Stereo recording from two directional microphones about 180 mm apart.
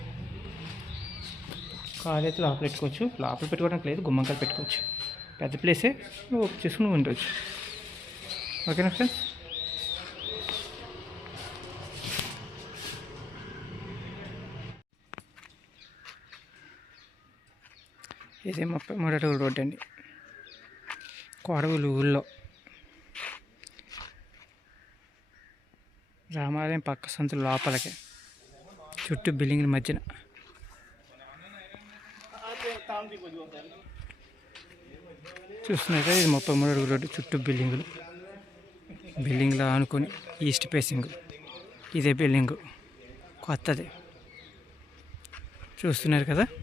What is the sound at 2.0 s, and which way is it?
Speech, 10° left (ahead or behind).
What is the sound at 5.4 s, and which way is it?
Speech, 20° right (ahead or behind).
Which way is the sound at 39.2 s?
5° left (ahead or behind).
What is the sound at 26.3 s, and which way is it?
Speech, 15° right (ahead or behind).